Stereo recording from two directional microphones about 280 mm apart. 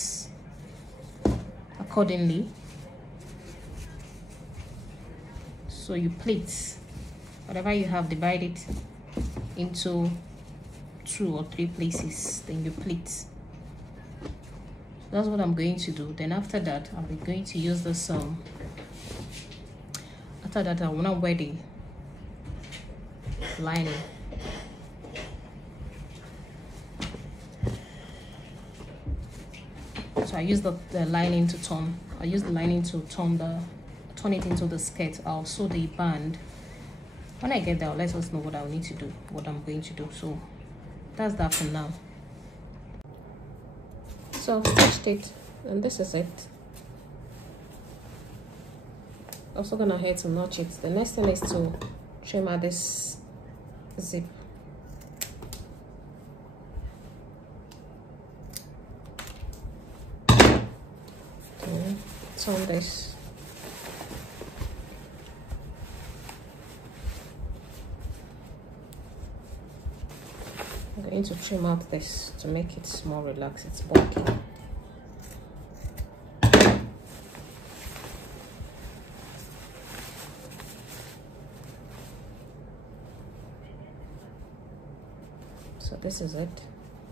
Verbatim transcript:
accordingly. So you plait whatever you have, divide it into two or three places, then you plait. So that's what I'm going to do. Then after that, I'm going to use this um after that I want to wear the lining. So I use the, the lining to turn I use the lining to turn the turn it into the skirt. I'll sew the band. When I get there, I'll let us know what I'll need to do, what I'm going to do. So that's that for now. So I've stitched it, and this is it. I'm also gonna head to notch it. The next thing is to trim out this zip. Okay, turn this. I'm going to trim out this to make it more relaxed. It's bulky. So this is it.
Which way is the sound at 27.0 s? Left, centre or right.
Centre.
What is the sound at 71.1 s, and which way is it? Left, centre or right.
Speech, centre.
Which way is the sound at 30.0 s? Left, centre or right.
Centre.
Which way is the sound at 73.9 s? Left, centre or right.
Right.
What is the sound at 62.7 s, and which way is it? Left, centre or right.
A woman's voice, centre.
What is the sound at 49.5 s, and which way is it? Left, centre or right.
A woman's voice, centre.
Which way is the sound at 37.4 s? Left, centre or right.
Centre.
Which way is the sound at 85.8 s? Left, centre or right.
Centre.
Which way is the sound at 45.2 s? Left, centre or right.
Centre.